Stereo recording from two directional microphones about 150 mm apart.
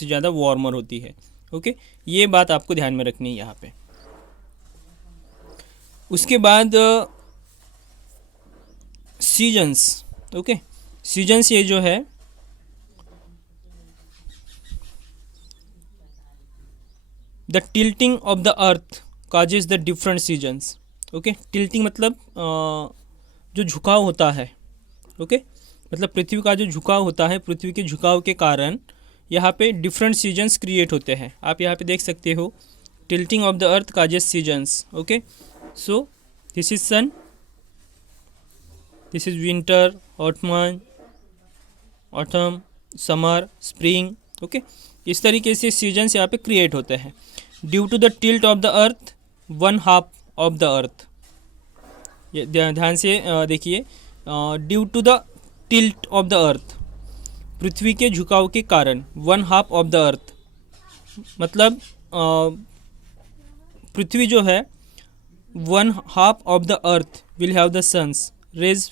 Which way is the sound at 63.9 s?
35° right (ahead or behind).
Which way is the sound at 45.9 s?
35° right (ahead or behind).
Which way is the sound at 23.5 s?
35° right (ahead or behind).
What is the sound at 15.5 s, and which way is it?
Mouse, 40° right (ahead or behind).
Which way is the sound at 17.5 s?
35° right (ahead or behind).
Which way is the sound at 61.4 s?
40° right (ahead or behind).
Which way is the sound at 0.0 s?
40° right (ahead or behind).